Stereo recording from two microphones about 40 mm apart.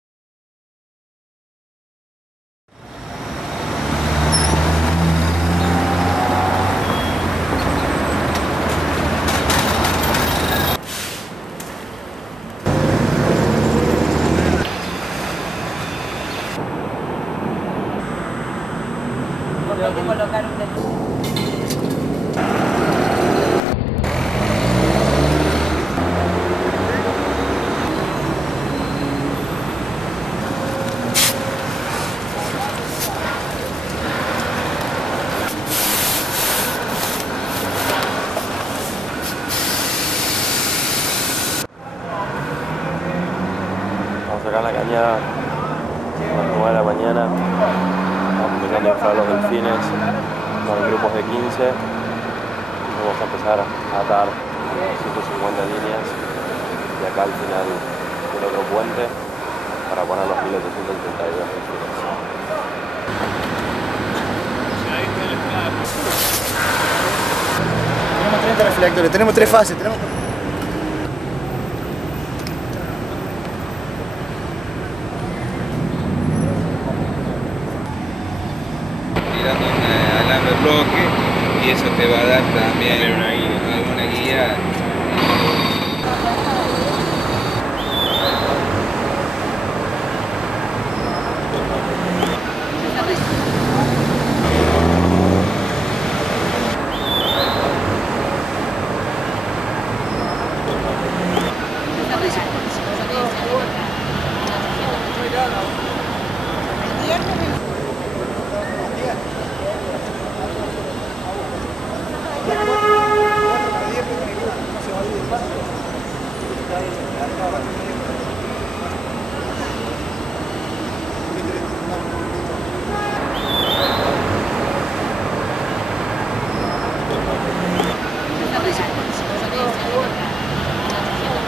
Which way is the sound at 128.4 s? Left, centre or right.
Centre.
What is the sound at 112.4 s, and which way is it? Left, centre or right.
Train, centre.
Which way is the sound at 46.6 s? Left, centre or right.
Centre.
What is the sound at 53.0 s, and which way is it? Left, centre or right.
Speech, centre.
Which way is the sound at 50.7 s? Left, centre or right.
Centre.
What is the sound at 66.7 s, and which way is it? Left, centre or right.
Vehicle, centre.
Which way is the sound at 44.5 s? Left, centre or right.
Centre.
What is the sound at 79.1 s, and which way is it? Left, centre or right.
Vehicle, centre.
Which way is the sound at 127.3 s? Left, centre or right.
Centre.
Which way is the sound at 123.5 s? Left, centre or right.
Centre.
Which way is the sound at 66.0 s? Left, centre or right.
Centre.